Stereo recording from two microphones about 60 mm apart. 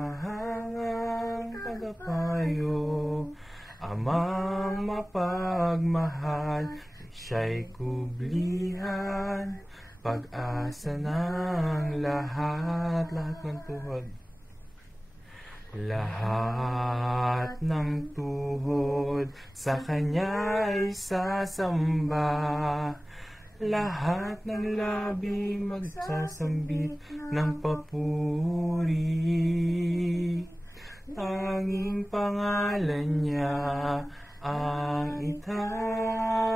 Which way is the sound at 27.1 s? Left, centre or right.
Centre.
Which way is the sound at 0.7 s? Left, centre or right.
Centre.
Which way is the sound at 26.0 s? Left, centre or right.
Left.